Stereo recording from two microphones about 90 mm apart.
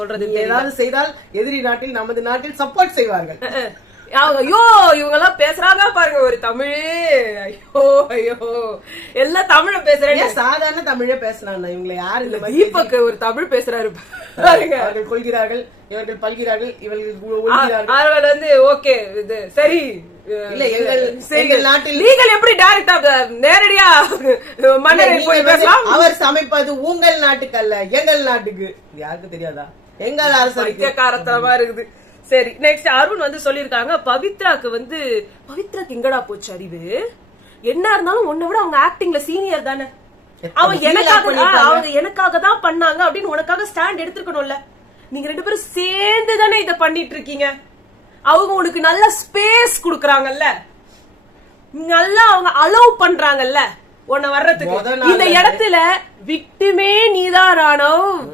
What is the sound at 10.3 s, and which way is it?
A woman's voice, 45° right (ahead or behind).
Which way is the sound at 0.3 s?
40° right (ahead or behind).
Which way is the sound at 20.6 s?
40° right (ahead or behind).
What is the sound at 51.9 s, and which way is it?
A woman's voice, 20° left (ahead or behind).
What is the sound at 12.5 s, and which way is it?
A woman's voice, 25° left (ahead or behind).